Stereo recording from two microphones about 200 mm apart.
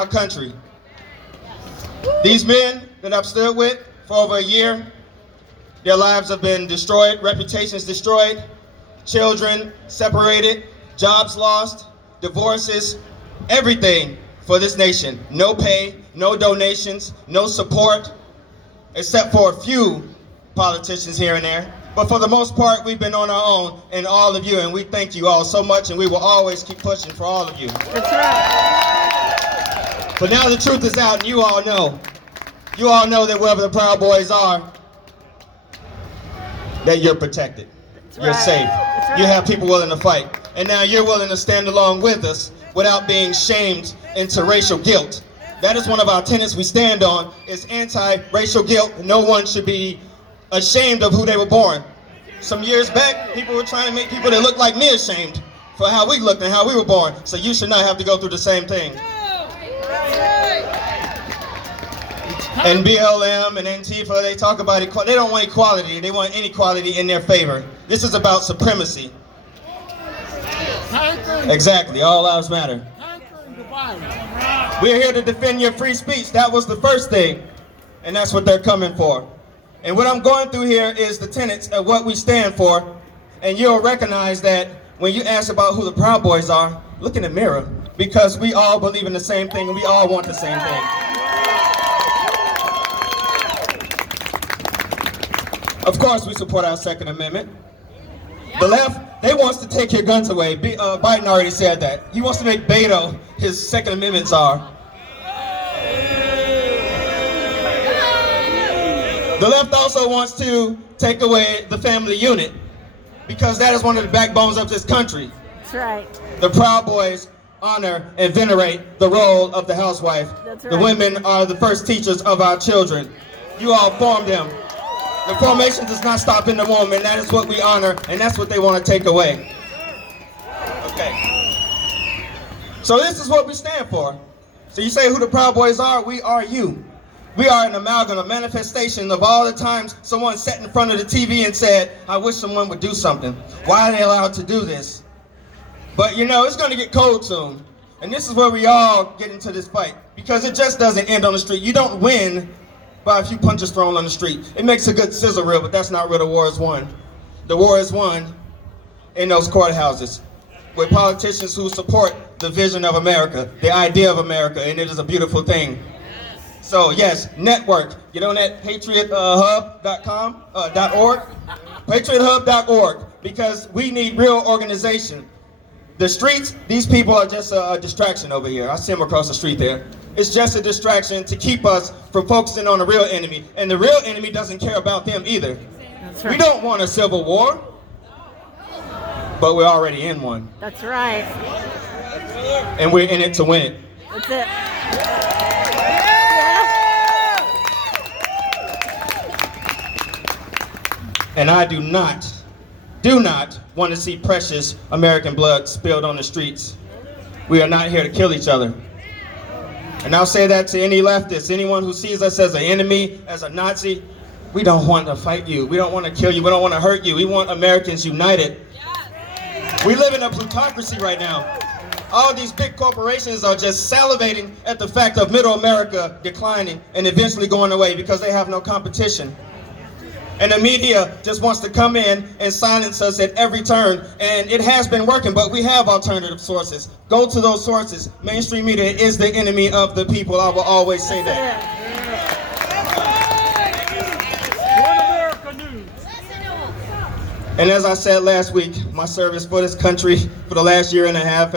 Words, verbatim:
our country. These men that I've stood with for over a year, their lives have been destroyed, reputations destroyed, children separated, jobs lost, divorces, everything for this nation. No pay, no donations, no support, except for a few politicians here and there. But for the most part, we've been on our own, and all of you, and we thank you all so much, and we will always keep pushing for all of you. That's right. But now the truth is out, and you all know. You all know that wherever the Proud Boys are, that you're protected. That's you're right. safe. Right. You have people willing to fight. And now you're willing to stand along with us without being shamed into racial guilt. That is one of our tenets we stand on, is anti-racial guilt. No one should be ashamed of who they were born. Some years back, people were trying to make people that look like me ashamed for how we looked and how we were born. So you should not have to go through the same thing. And B L M and Antifa, they talk about equality. They don't want equality. They want inequality in their favor. This is about supremacy. Exactly. All lives matter. We're here to defend your free speech. That was the first thing. And that's what they're coming for. And what I'm going through here is the tenets of what we stand for. And you'll recognize that when you ask about who the Proud Boys are, look in the mirror. Because we all believe in the same thing and we all want the same thing. Of course we support our Second Amendment. The left, they wants to take your guns away. B uh, Biden already said that. He wants to make Beto his Second Amendment czar. The left also wants to take away the family unit because that is one of the backbones of this country. That's right. The Proud Boys honor and venerate the role of the housewife. That's right. The women are the first teachers of our children. You all formed them. The formation does not stop in the womb, and that is what we honor, and that's what they want to take away. Okay. So this is what we stand for. So you say who the Proud Boys are? We are you. We are an amalgam, a manifestation of all the times someone sat in front of the T V and said, I wish someone would do something. Why are they allowed to do this? But you know, it's going to get cold soon. And this is where we all get into this fight. Because it just doesn't end on the street. You don't win by a few punches thrown on the street. It makes a good sizzle reel, but that's not where the war is won. The war is won in those courthouses with politicians who support the vision of America, the idea of America, and it is a beautiful thing. So yes, network. Get on that patriot hub dot com, uh, .org, patriot hub dot org, because we need real organization. The streets, these people are just a, a distraction over here. I see them across the street there. It's just a distraction to keep us from focusing on the real enemy. And the real enemy doesn't care about them either. That's right. We don't want a civil war, but we're already in one. That's right. And we're in it to win it. That's it. And I do not, do not want to see precious American blood spilled on the streets. We are not here to kill each other. And I'll say that to any leftist, anyone who sees us as an enemy, as a Nazi. We don't want to fight you. We don't want to kill you. We don't want to hurt you. We want Americans united. We live in a plutocracy right now. All these big corporations are just salivating at the fact of middle America declining and eventually going away because they have no competition. And the media just wants to come in and silence us at every turn. And it has been working, but we have alternative sources. Go to those sources. Mainstream media is the enemy of the people. I will always say that. And as I said last week, my service for this country for the last year and a half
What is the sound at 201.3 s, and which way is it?
A man's voice, 25° left (ahead or behind).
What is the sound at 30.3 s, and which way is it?
A man's voice, 35° left (ahead or behind).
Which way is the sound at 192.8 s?
25° left (ahead or behind).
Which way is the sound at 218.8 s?
25° right (ahead or behind).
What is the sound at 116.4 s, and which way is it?
A man's voice, 30° left (ahead or behind).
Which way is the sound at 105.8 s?
50° right (ahead or behind).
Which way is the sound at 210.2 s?
25° left (ahead or behind).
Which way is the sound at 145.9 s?
30° left (ahead or behind).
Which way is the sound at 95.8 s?
30° left (ahead or behind).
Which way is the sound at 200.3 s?
10° left (ahead or behind).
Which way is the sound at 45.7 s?
35° left (ahead or behind).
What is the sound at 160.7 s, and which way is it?
A man's voice, 30° left (ahead or behind).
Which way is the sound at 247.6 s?
30° left (ahead or behind).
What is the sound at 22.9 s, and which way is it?
A man's voice, 35° left (ahead or behind).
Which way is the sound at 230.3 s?
30° left (ahead or behind).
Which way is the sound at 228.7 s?
30° left (ahead or behind).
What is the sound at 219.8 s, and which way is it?
Speech, 30° left (ahead or behind).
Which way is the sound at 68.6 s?
35° left (ahead or behind).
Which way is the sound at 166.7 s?
30° left (ahead or behind).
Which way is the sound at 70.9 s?
35° left (ahead or behind).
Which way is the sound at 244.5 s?
15° left (ahead or behind).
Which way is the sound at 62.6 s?
30° left (ahead or behind).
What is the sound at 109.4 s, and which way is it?
A man's voice, 30° left (ahead or behind).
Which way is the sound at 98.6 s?
30° left (ahead or behind).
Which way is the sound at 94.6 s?
25° left (ahead or behind).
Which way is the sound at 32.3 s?
35° left (ahead or behind).